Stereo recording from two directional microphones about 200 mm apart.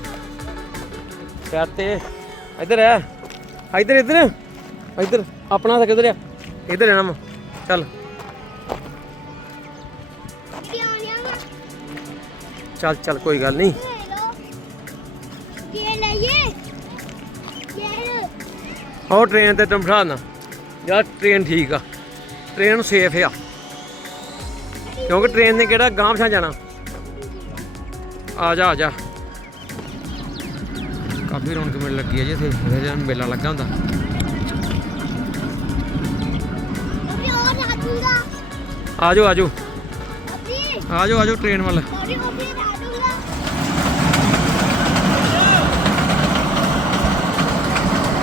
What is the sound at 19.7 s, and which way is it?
Speech, 5° right (ahead or behind).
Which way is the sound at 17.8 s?
25° left (ahead or behind).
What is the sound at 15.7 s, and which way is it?
Music, 30° left (ahead or behind).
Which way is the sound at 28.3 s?
5° right (ahead or behind).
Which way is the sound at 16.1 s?
30° left (ahead or behind).